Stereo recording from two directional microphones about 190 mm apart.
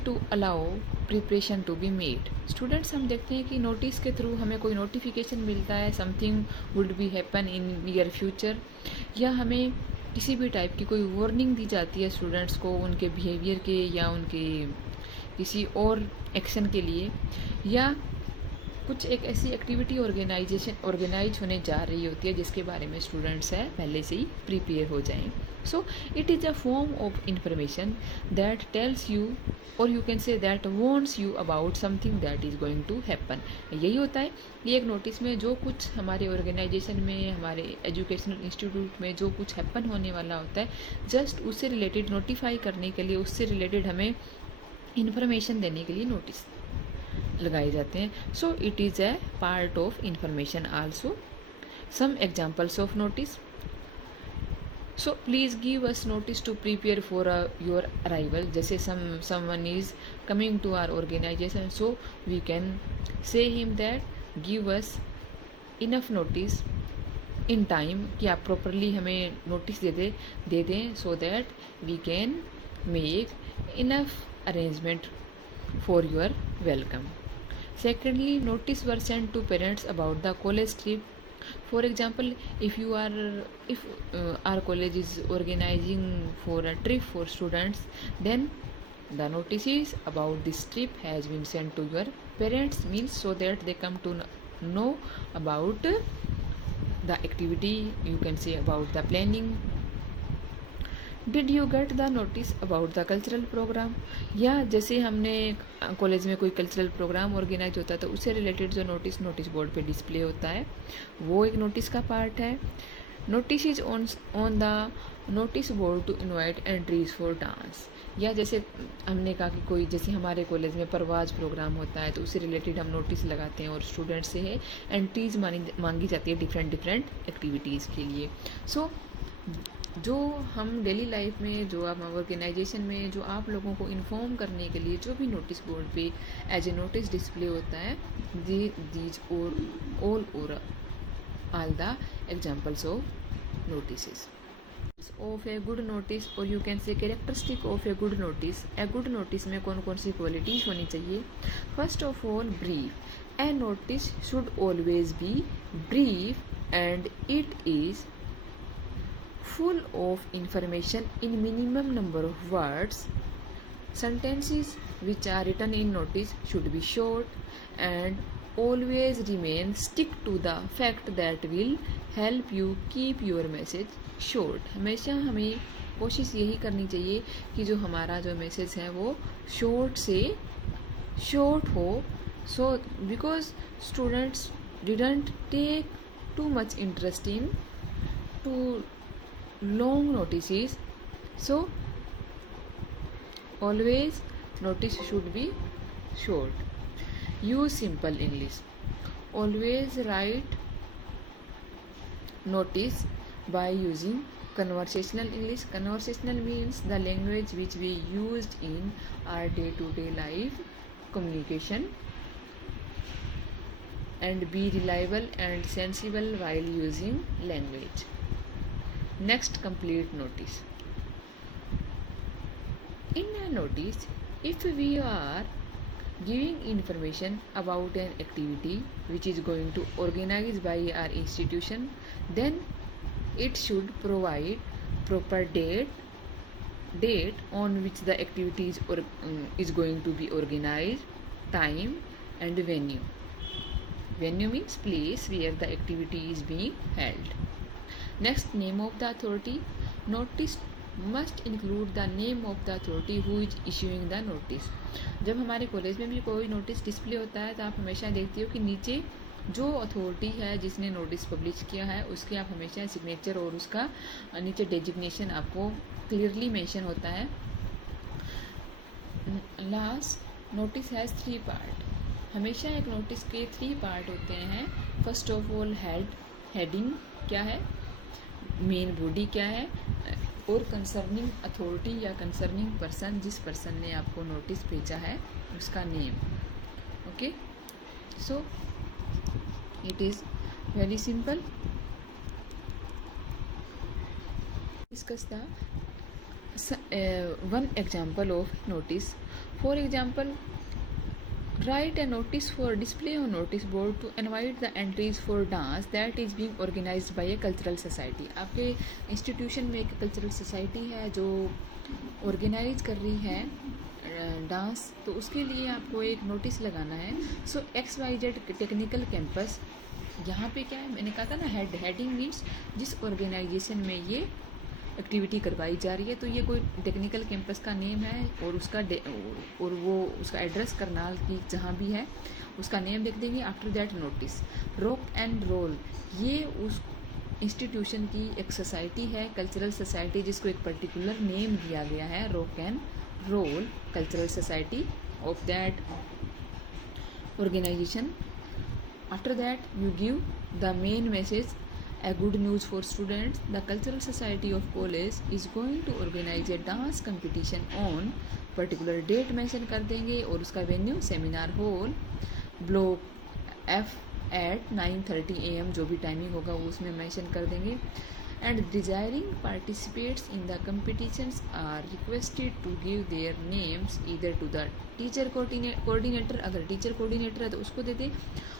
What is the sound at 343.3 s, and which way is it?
A woman's voice, 20° right (ahead or behind).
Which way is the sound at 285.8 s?
20° right (ahead or behind).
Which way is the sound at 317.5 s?
15° right (ahead or behind).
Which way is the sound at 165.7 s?
20° right (ahead or behind).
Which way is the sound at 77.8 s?
30° right (ahead or behind).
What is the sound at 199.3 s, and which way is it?
Speech, 15° right (ahead or behind).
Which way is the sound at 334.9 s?
15° right (ahead or behind).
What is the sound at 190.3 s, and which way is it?
Speech, 25° right (ahead or behind).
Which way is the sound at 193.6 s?
20° right (ahead or behind).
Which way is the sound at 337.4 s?
15° right (ahead or behind).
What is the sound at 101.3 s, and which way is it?
A woman's voice, 35° right (ahead or behind).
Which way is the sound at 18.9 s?
25° right (ahead or behind).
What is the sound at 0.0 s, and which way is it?
A woman's voice, 25° right (ahead or behind).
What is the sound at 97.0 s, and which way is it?
A woman's voice, 35° right (ahead or behind).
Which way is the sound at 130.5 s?
15° right (ahead or behind).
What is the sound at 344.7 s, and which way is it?
A woman's voice, 15° right (ahead or behind).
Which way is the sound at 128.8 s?
25° right (ahead or behind).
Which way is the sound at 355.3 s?
20° right (ahead or behind).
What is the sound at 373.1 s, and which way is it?
Speech, 20° right (ahead or behind).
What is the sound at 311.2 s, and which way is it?
A woman's voice, 15° right (ahead or behind).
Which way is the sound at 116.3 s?
30° right (ahead or behind).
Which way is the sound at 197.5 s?
20° right (ahead or behind).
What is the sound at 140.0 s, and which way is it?
A woman's voice, 20° right (ahead or behind).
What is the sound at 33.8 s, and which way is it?
Speech, 30° right (ahead or behind).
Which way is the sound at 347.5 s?
25° right (ahead or behind).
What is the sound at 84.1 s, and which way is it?
A woman's voice, 25° right (ahead or behind).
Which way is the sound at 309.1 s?
15° right (ahead or behind).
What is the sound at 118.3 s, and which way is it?
A woman's voice, 30° right (ahead or behind).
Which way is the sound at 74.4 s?
30° right (ahead or behind).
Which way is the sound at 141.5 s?
25° right (ahead or behind).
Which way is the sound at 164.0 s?
20° right (ahead or behind).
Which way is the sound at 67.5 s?
30° right (ahead or behind).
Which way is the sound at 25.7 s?
30° right (ahead or behind).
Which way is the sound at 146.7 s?
10° right (ahead or behind).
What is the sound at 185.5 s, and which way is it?
Speech, 20° right (ahead or behind).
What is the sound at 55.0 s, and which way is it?
Speech, 30° right (ahead or behind).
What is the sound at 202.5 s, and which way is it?
Speech, 20° right (ahead or behind).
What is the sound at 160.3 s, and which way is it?
A woman's voice, 15° right (ahead or behind).